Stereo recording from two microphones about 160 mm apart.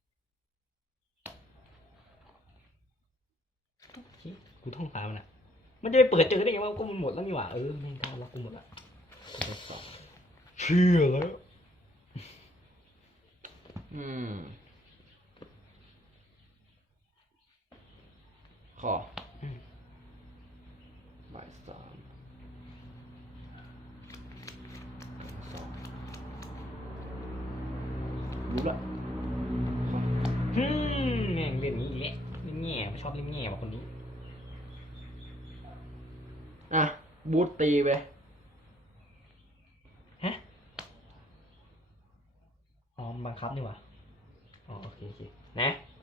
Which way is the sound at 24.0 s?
20° left (ahead or behind).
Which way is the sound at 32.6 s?
40° left (ahead or behind).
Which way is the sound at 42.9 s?
35° left (ahead or behind).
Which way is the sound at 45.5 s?
30° left (ahead or behind).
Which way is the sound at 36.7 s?
50° right (ahead or behind).